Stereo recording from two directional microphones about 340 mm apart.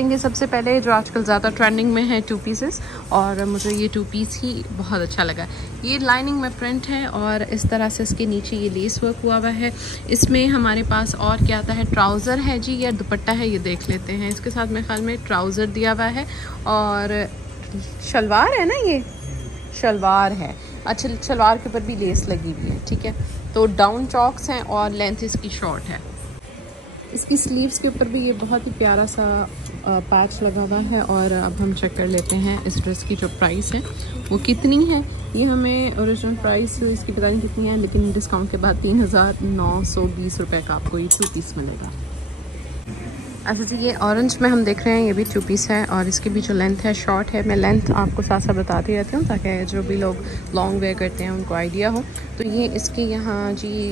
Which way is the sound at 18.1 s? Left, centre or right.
Centre.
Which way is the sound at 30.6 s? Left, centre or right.
Right.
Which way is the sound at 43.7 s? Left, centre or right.
Centre.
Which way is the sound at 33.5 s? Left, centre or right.
Centre.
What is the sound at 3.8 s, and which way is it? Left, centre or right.
A woman's voice, centre.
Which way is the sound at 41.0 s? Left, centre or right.
Centre.